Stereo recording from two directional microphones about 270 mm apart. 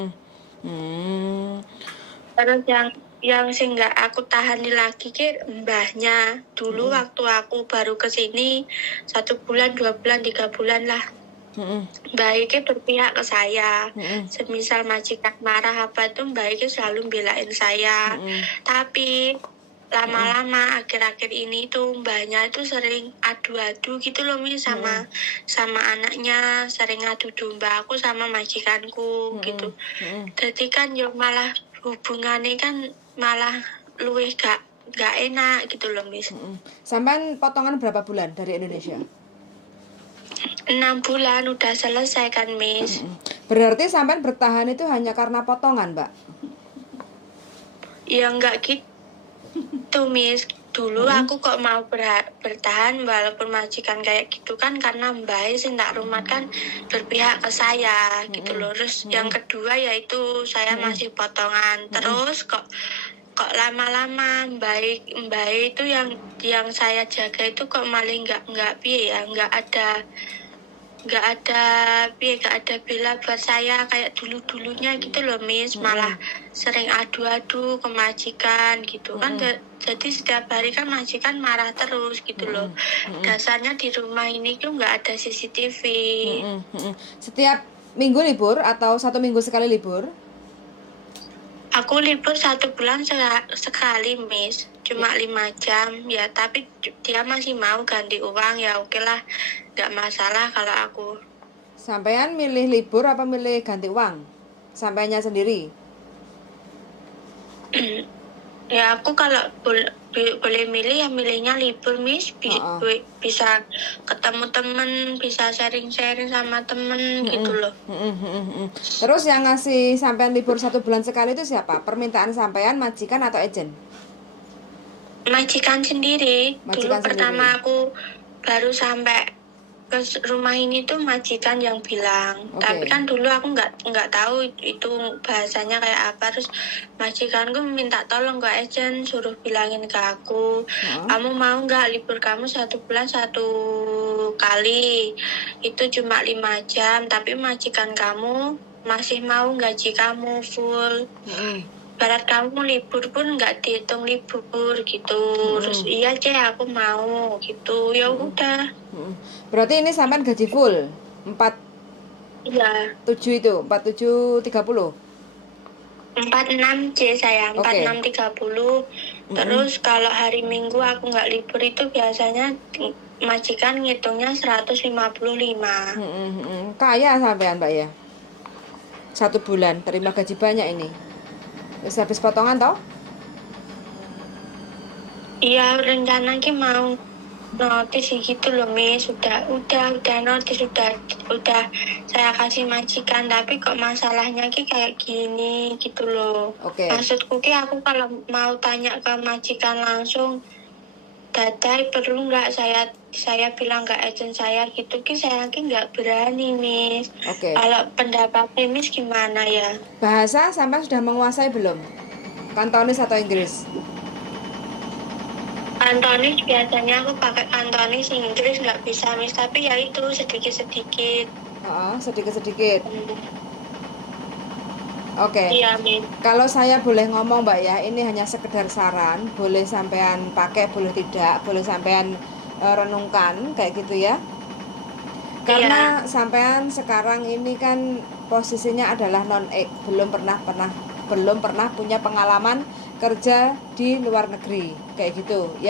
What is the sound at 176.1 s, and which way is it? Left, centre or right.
A woman's voice, left.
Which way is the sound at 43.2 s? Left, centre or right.
Left.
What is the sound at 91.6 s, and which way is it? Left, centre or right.
A woman's voice, right.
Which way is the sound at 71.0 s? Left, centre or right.
Right.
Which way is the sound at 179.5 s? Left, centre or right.
Left.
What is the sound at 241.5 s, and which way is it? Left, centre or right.
A woman's voice, left.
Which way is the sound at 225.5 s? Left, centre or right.
Right.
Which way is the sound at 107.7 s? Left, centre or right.
Right.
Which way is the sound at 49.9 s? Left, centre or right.
Right.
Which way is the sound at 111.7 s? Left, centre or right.
Right.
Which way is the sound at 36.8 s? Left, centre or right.
Left.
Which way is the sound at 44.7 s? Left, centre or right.
Left.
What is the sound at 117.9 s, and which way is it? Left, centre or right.
A woman's voice, left.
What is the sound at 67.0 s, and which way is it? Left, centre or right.
A woman's voice, right.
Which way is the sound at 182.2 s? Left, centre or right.
Left.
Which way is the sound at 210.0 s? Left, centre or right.
Left.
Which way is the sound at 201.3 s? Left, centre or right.
Right.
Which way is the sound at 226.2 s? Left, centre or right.
Left.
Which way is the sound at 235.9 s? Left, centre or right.
Left.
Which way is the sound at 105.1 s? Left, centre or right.
Left.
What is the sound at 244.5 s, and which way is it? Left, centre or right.
Speech, left.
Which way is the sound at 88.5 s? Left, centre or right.
Left.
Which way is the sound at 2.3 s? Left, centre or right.
Right.